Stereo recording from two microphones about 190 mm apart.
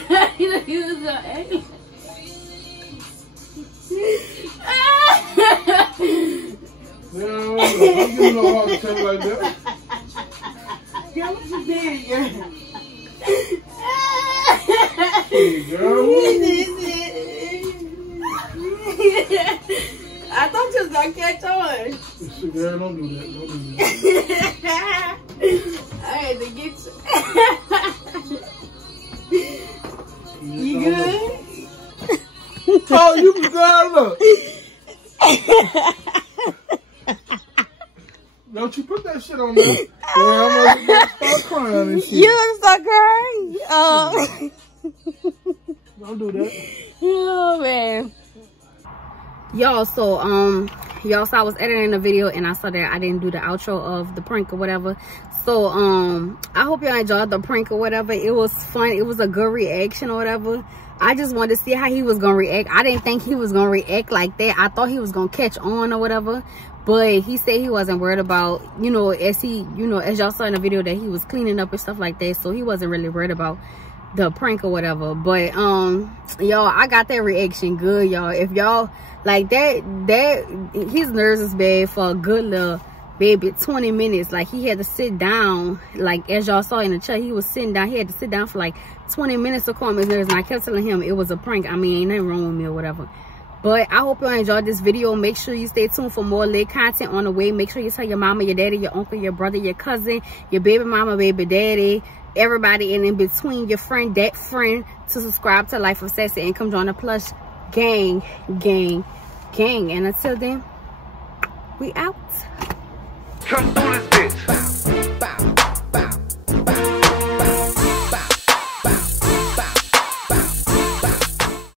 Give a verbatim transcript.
You was an alien. No, don't give no heart attack like that. Girl, what you did, girl? Girl, I thought you was gonna catch on. Girl, don't do that. Don't do that. I had to get you. You good? Oh, you good, look. Don't you put that shit on there. Yeah, I'm gonna start crying and shit. You gonna start crying? Um. Don't do that. Oh, man. Y'all, so, um, y'all saw I was editing the video and I saw that I didn't do the outro of the prank or whatever. So, um, I hope y'all enjoyed the prank or whatever. It was fun. It was a good reaction or whatever. I just wanted to see how he was gonna react. I didn't think he was gonna react like that. I thought he was gonna catch on or whatever. But he said he wasn't worried about, you know, as he, you know, as y'all saw in the video that he was cleaning up and stuff like that. So he wasn't really worried about the prank or whatever. But, um, y'all, I got that reaction good, y'all. If y'all, like that, that, his nerves is bad for a good little, baby, twenty minutes. Like, he had to sit down, like, as y'all saw in the chat, he was sitting down. He had to sit down for, like, twenty minutes to calm his nerves. And I kept telling him it was a prank. I mean, ain't nothing wrong with me or whatever. But I hope y'all enjoyed this video. Make sure you stay tuned for more lit content on the way. Make sure you tell your mama, your daddy, your uncle, your brother, your cousin, your baby mama, baby daddy, everybody in, in between, your friend, that friend, to subscribe to Life of Sassy and come join the Plush gang, gang, gang. And until then, we out. Come through this bitch. Bow, bow, bow.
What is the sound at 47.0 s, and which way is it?
Speech, 25° left (ahead or behind).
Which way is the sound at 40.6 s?
20° left (ahead or behind).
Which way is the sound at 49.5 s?
15° right (ahead or behind).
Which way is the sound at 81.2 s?
15° right (ahead or behind).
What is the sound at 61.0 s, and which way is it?
Speech, 15° right (ahead or behind).